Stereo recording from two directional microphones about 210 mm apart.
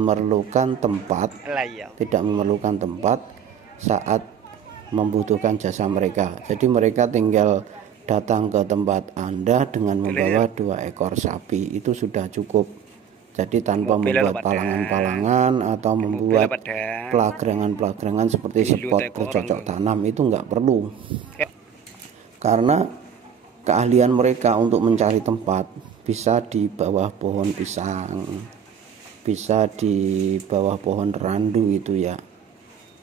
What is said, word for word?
memerlukan tempat, tidak memerlukan tempat saat membutuhkan jasa mereka. Jadi mereka tinggal datang ke tempat Anda dengan membawa dua ekor sapi, itu sudah cukup. Jadi tanpa membuat palangan-palangan atau membuat pelagrangan-pelagrangan seperti spot bercocok tanam, itu nggak perlu. Karena keahlian mereka untuk mencari tempat bisa di bawah pohon pisang, bisa di bawah pohon randu itu ya.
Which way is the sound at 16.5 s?
5° left (ahead or behind).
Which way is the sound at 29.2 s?
30° right (ahead or behind).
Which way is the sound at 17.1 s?
35° right (ahead or behind).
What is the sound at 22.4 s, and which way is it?
Speech, 35° right (ahead or behind).